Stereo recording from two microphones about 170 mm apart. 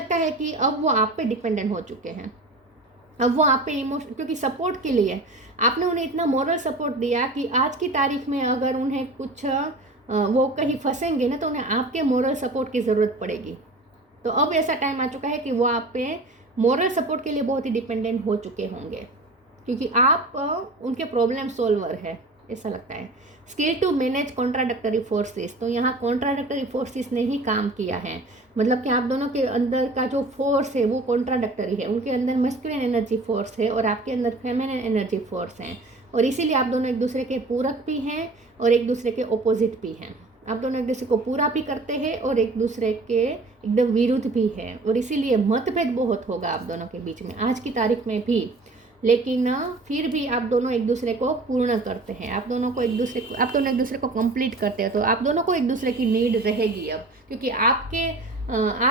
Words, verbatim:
लगता है कि अब वो आप पे डिपेंडेंट हो चुके हैं, अब वो आप पे इमोशन, क्योंकि सपोर्ट के लिए आपने उन्हें इतना मॉरल सपोर्ट दिया कि आज की तारीख में अगर उन्हें कुछ वो कहीं फंसेंगे ना तो उन्हें आपके मॉरल सपोर्ट की ज़रूरत पड़ेगी। तो अब ऐसा टाइम आ चुका है कि वो आप पे मॉरल सपोर्ट के लिए बहुत ही डिपेंडेंट हो चुके होंगे, क्योंकि आप उनके प्रॉब्लम सॉल्वर है ऐसा लगता है। Skill to manage contradictory forces, तो यहाँ कॉन्ट्राडिक्टरी फोर्सेस ने ही काम किया है, मतलब कि आप दोनों के अंदर का जो फोर्स है वो कॉन्ट्राडिक्टरी है। उनके अंदर मस्कुलिन एनर्जी फोर्स है और आपके अंदर फेमिनिन एनर्जी फोर्स है, और इसीलिए आप दोनों एक दूसरे के पूरक भी हैं और एक दूसरे के ऑपोजिट भी हैं। आप दोनों एक दूसरे को पूरा भी करते हैं और एक दूसरे के एकदम विरुद्ध भी हैं, और इसीलिए मतभेद बहुत होगा आप दोनों के बीच में आज की तारीख में भी, लेकिन फिर भी आप दोनों एक दूसरे को पूर्ण करते हैं, आप दोनों को एक दूसरे को आप दोनों एक दूसरे को कंप्लीट करते हैं। तो आप दोनों को एक दूसरे की नीड रहेगी अब, क्योंकि आपके आप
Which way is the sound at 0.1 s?
45° right (ahead or behind).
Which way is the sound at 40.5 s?
45° right (ahead or behind).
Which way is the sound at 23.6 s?
45° right (ahead or behind).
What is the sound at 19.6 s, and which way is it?
Speech, 45° right (ahead or behind).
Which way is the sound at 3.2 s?
45° right (ahead or behind).